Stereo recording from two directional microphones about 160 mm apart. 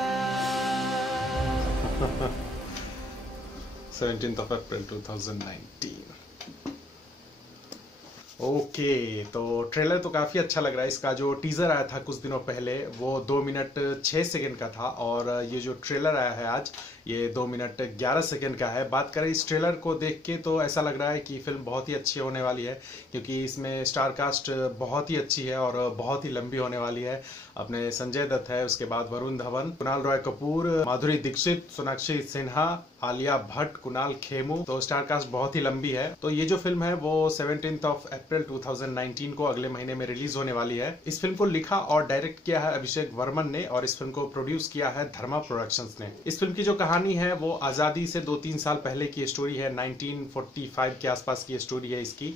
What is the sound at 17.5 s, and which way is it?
Speech, 20° left (ahead or behind).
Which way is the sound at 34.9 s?
15° left (ahead or behind).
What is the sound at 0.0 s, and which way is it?
Music, centre (ahead or behind).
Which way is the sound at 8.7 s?
15° left (ahead or behind).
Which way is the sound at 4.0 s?
20° left (ahead or behind).